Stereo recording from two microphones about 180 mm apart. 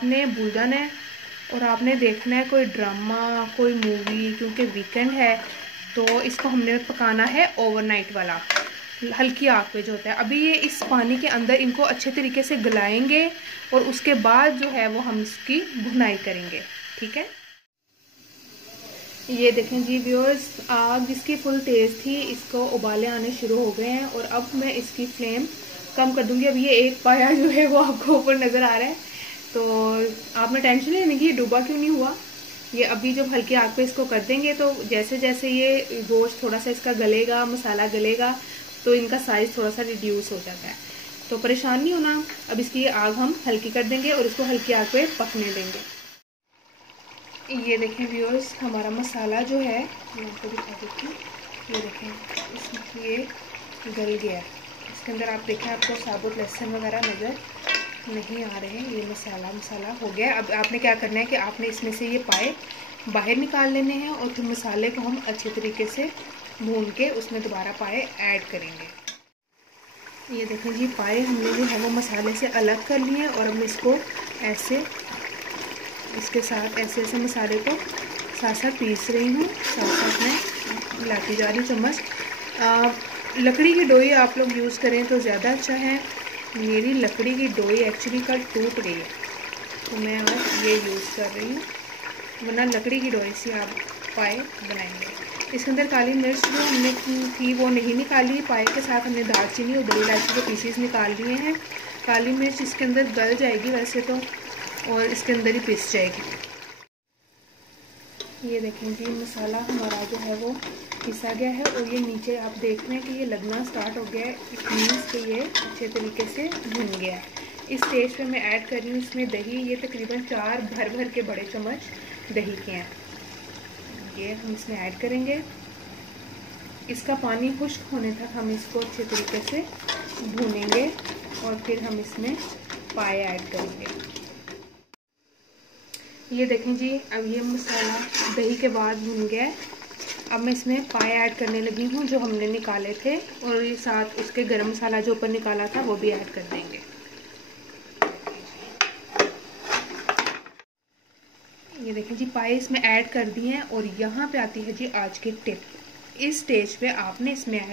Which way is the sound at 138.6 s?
50° right (ahead or behind).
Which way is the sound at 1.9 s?
60° right (ahead or behind).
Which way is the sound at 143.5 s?
65° right (ahead or behind).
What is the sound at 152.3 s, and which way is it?
Speech, 50° right (ahead or behind).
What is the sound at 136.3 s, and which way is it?
Speech, 65° right (ahead or behind).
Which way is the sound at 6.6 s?
65° right (ahead or behind).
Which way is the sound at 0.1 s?
60° right (ahead or behind).